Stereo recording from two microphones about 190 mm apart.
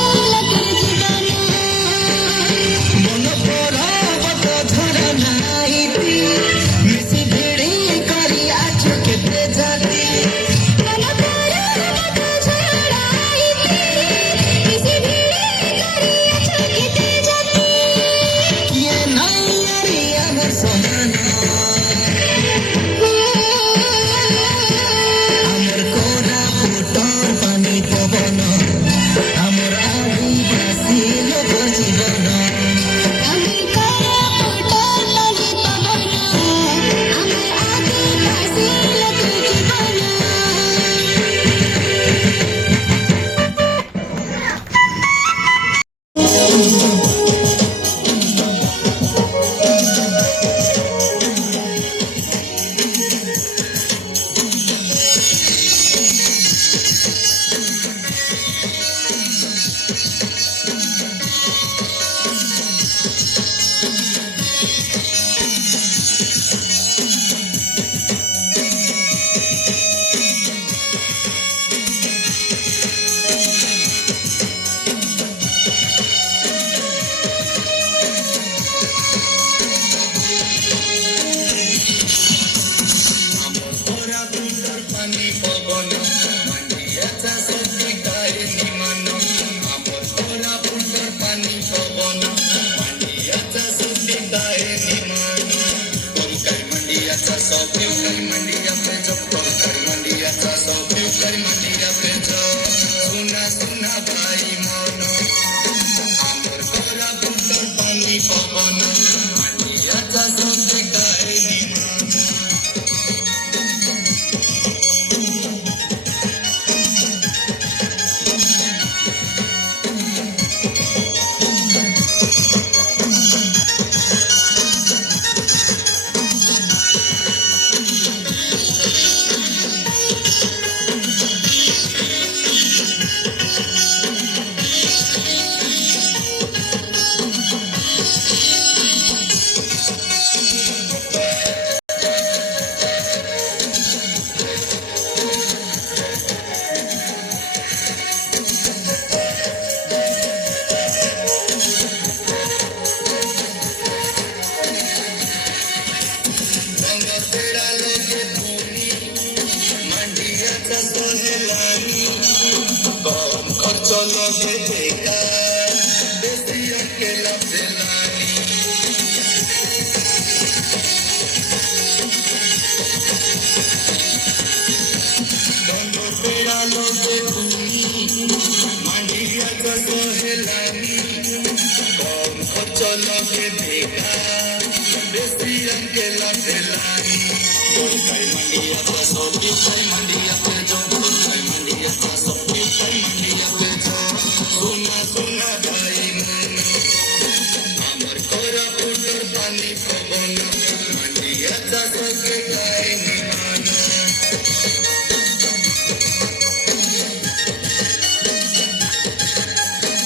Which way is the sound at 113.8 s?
45° left (ahead or behind).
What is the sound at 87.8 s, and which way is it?
Music, 50° left (ahead or behind).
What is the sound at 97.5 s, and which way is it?
Music, 60° left (ahead or behind).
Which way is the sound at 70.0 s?
35° left (ahead or behind).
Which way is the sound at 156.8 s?
45° left (ahead or behind).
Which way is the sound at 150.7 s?
45° left (ahead or behind).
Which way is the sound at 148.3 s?
55° left (ahead or behind).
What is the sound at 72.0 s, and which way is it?
Music, 40° left (ahead or behind).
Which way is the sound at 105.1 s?
60° left (ahead or behind).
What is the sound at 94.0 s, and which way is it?
Music, 45° left (ahead or behind).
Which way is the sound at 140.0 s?
40° left (ahead or behind).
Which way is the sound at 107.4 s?
45° left (ahead or behind).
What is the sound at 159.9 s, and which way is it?
Music, 55° left (ahead or behind).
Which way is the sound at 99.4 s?
60° left (ahead or behind).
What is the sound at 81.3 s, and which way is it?
Music, 40° left (ahead or behind).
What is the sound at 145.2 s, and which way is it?
Music, 55° left (ahead or behind).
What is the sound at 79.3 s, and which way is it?
Music, 55° left (ahead or behind).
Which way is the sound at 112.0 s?
50° left (ahead or behind).